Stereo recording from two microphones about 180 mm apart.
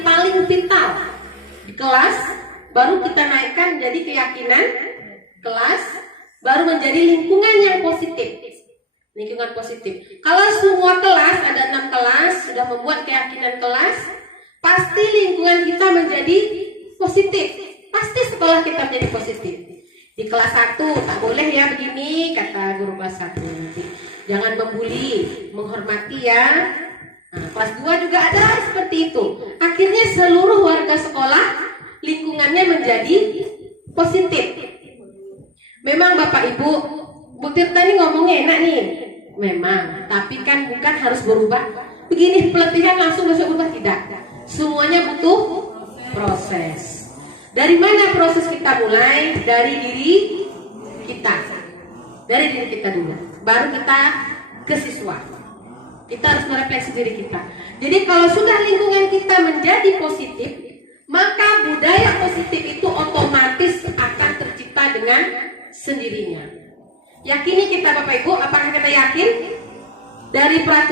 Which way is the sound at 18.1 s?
25° right (ahead or behind).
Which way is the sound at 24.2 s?
30° right (ahead or behind).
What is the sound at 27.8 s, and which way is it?
A woman's voice, 30° right (ahead or behind).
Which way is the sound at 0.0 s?
30° right (ahead or behind).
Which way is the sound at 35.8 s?
30° right (ahead or behind).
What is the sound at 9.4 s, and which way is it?
A woman's voice, 30° right (ahead or behind).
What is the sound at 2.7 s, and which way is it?
A woman's voice, 30° right (ahead or behind).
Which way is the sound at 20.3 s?
30° right (ahead or behind).